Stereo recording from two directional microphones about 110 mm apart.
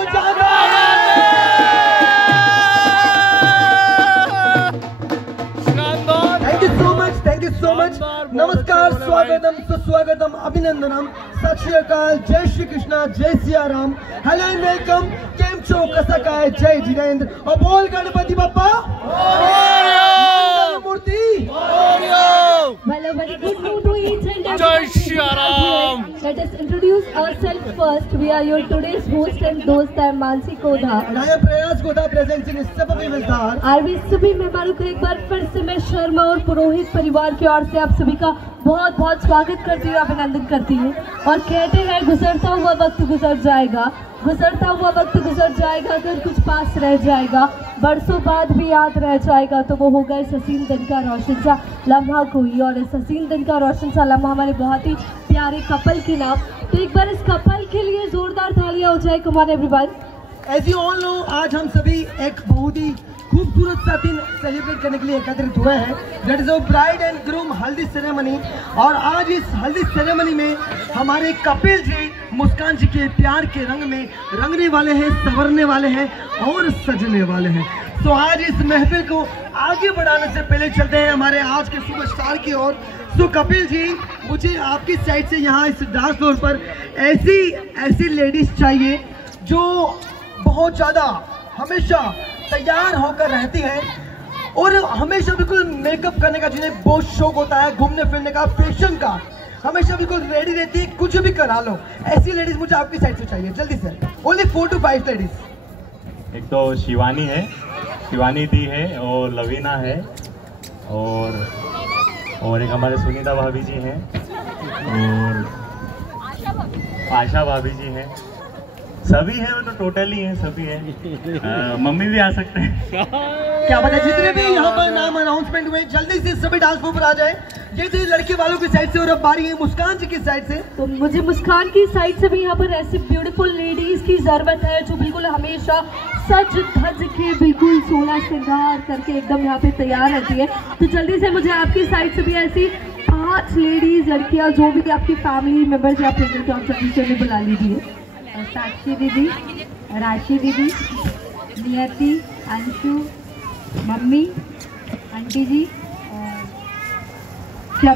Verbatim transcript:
Thank you so much, thank you so much. नमस्कार, स्वागतम, सुस्वागतम, अभिनंदनम, सत श्री अकाल, जय श्री कृष्णा, जय Siya Ram, hello and welcome, केम छो, कसा काय, जय जिनेंद्र, और बोल गणपति बप्पा मूर्ति, very good mood to each and every. Jai Shri Ram. Let us introduce ourselves first. We are your today's host and dost. I am Mansi Kodha. And I am Prayas Kodha, presenting सभी मेहमान. RV सभी मेहमानों को एक बार फिर से मैं शर्मा और पुरोहित परिवार की ओर से आप सभी का बहुत बहुत स्वागत करती हूँ, अभिनंदन करती हूँ. और कहते हैं गुजरता हुआ वक्त गुजर जाएगा, गुजरता हुआ वक्त गुजर जाएगा, अगर कुछ पास रह जाएगा, बरसों बाद भी याद रह जाएगा, तो वो होगा इस हसीन दिन का रोशन सा लम्हा कोई. और इस हसीन दिन का रोशन सा लम्हा हमारे बहुत ही प्यारे कपल के नाम. तो एक बार इस कपल के लिए जोरदार तालियां हो जाए. Come on everyone. As you all know, आज हम सभी एक बहुत ही खूबसूरत सा दिन सेलिब्रेट करने के लिए एकत्रित हुए हैं. That is a bride and groom हल्दी सेरेमनी. और आज इस हल्दी सेरेमनी में हमारे कपिल जी मुस्कान जी के प्यार के रंग में रंगने वाले हैं, संवरने वाले हैं और सजने वाले हैं. तो आज इस महफिल को आगे बढ़ाने से पहले चलते हैं हमारे आज के सुपरस्टार की ओर. तो कपिल जी, मुझे आपकी साइड से यहाँ इस डांस फ्लोर पर ऐसी ऐसी लेडीज चाहिए जो बहुत ज़्यादा हमेशा तैयार होकर रहती हैं और हमेशा बिल्कुल मेकअप करने का, जिन्हें बहुत शौक होता है घूमने फिरने का, फैशन का, हमेशा बिल्कुल रेडी रहती है, कुछ भी करा लो. ऐसी लेडीज मुझे आपकी साइड से चाहिए जल्दी से. Only four to five ladies. एक तो शिवानी है, शिवानी दी है, और लवीना है, और और एक हमारे सुनीता भाभी जी हैं, और आशा भाभी जी हैं. सभी हैं, वो तो टोटली हैं, सभी हैं. मम्मी भी आ सकते हैं. क्या पता जितने भी यहाँ पर नाम अनाउंसमेंट हुए जल्दी से सभी डांस फ्लोर पर आ जाए. ये तो लड़के वालों की साइड से, और अब बारी है मुस्कान जी की साइड से. तो मुझे मुस्कान की साइड से भी यहाँ पर ऐसी ब्यूटीफुल लेडीज की जरूरत है जो बिल्कुल हमेशा सज धज के बिल्कुल सोलह श्रृंगार करके एकदम यहाँ पे तैयार रहती है. तो जल्दी से मुझे आपकी साइड से भी ऐसी पांच लेडीज लड़कियाँ जो भी आपकी फैमिली मेंबर्स या प्रेजेंट आप जल्दी से बुला लीजिए. साक्षी दीदी, राशि दीदी, नियति, अंशु, मम्मी, आंटी जी,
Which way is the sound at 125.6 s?
45° left (ahead or behind).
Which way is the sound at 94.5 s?
20° left (ahead or behind).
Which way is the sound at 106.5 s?
25° left (ahead or behind).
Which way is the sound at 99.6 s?
25° left (ahead or behind).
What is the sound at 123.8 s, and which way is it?
Speech, 20° right (ahead or behind).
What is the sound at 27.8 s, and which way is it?
Speech, 50° right (ahead or behind).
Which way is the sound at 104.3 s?
30° left (ahead or behind).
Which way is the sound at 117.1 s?
25° left (ahead or behind).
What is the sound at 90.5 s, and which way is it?
A man's voice, 25° left (ahead or behind).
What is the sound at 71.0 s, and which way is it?
A man's voice, 25° left (ahead or behind).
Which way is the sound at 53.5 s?
25° left (ahead or behind).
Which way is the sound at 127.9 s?
20° left (ahead or behind).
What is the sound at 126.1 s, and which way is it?
Speech, 30° left (ahead or behind).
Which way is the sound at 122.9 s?
80° right.